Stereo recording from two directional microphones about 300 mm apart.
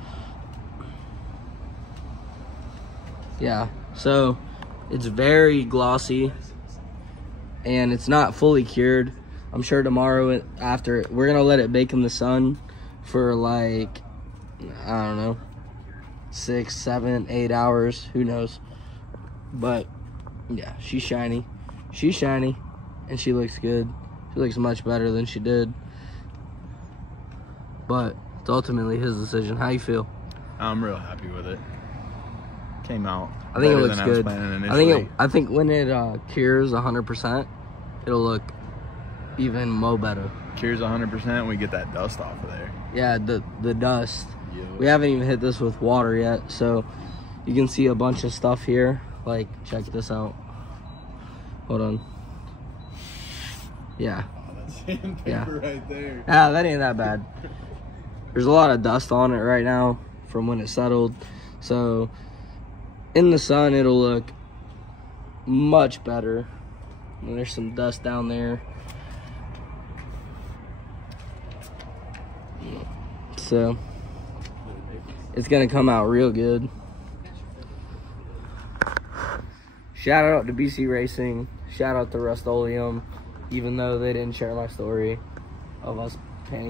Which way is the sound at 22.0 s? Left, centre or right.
Centre.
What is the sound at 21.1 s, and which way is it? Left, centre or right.
Speech, centre.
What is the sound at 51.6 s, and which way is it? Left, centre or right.
Speech, centre.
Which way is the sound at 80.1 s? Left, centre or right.
Centre.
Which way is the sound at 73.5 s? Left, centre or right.
Centre.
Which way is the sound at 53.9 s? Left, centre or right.
Centre.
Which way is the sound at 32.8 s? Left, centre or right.
Centre.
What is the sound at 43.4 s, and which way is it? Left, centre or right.
Speech, centre.